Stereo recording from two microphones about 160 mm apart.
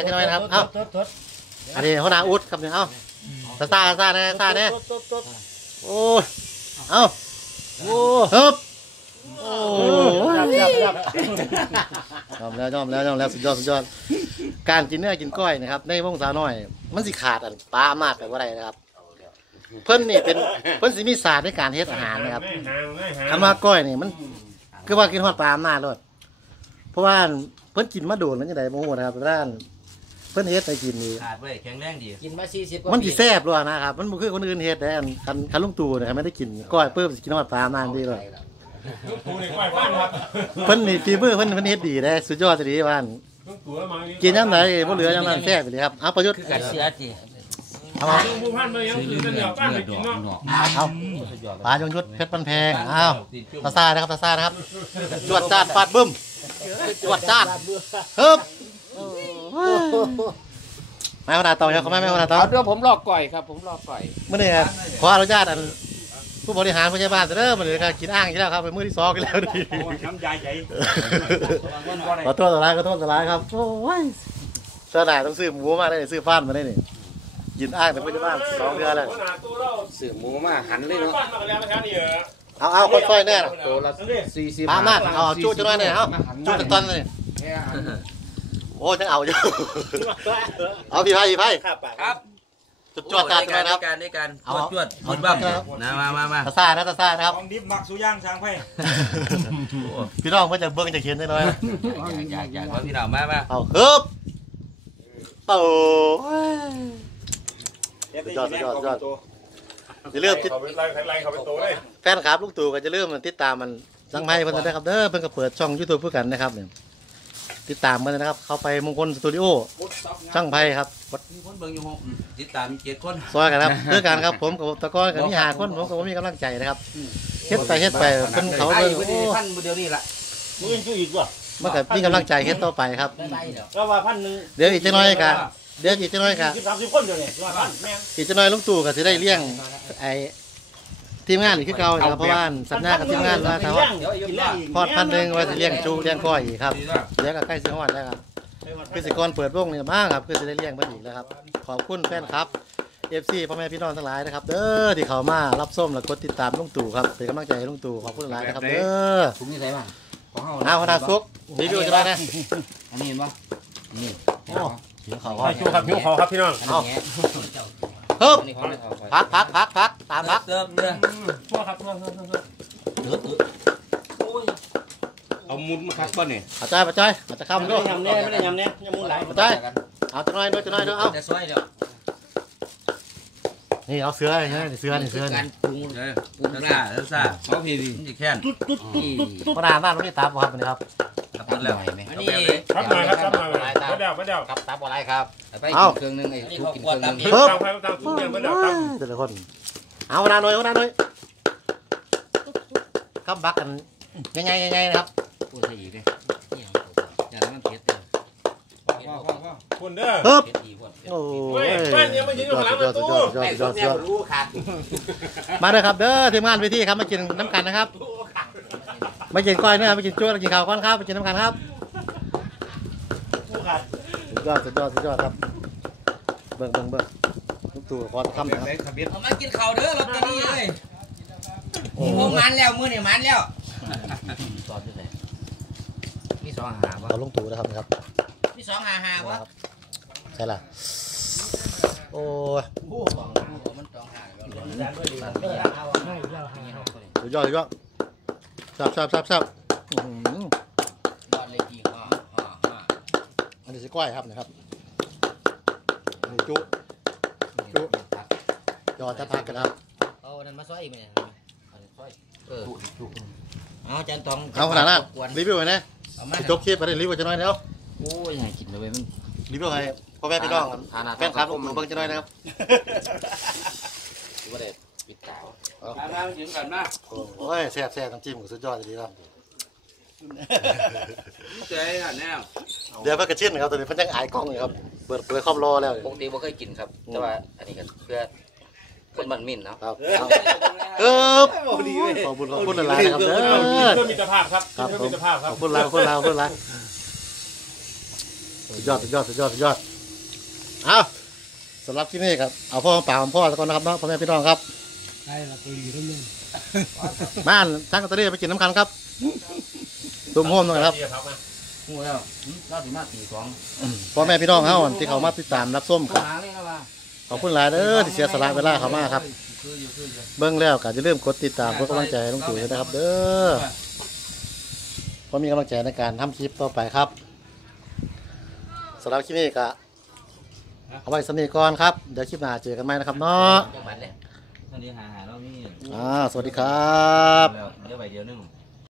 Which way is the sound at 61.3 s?
5° left (ahead or behind).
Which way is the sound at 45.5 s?
5° right (ahead or behind).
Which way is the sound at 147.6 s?
30° left (ahead or behind).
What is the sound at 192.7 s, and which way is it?
Speech, centre (ahead or behind).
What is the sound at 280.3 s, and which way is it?
Snicker, 55° right (ahead or behind).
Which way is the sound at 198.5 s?
15° right (ahead or behind).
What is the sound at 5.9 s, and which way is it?
Speech, 5° right (ahead or behind).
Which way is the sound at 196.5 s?
45° left (ahead or behind).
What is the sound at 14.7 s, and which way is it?
Speech, 10° right (ahead or behind).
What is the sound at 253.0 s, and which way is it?
Chopping, 5° left (ahead or behind).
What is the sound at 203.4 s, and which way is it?
Speech, 15° right (ahead or behind).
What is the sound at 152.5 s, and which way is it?
Chopping, 35° left (ahead or behind).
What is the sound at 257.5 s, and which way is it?
Chopping, 50° left (ahead or behind).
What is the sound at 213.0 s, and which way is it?
Speech, 15° right (ahead or behind).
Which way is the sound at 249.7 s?
5° left (ahead or behind).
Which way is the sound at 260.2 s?
40° left (ahead or behind).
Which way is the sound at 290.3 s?
65° right (ahead or behind).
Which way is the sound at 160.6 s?
10° right (ahead or behind).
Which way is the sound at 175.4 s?
45° left (ahead or behind).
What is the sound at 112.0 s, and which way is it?
Speech, 5° right (ahead or behind).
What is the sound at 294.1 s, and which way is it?
Speech, 45° right (ahead or behind).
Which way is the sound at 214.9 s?
45° right (ahead or behind).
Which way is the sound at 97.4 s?
40° left (ahead or behind).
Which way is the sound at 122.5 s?
5° left (ahead or behind).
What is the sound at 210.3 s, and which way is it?
Speech, 15° right (ahead or behind).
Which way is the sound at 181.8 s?
30° left (ahead or behind).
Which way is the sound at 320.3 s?
Centre (ahead or behind).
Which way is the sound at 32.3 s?
50° left (ahead or behind).